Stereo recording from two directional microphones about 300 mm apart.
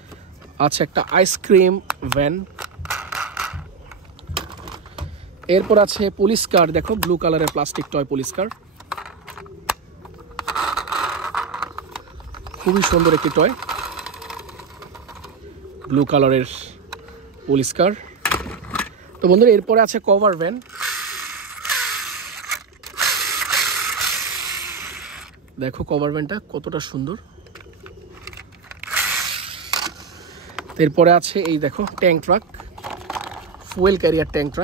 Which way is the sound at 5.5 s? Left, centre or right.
Centre.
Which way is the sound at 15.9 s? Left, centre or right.
Right.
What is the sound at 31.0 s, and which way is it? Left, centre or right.
Speech, right.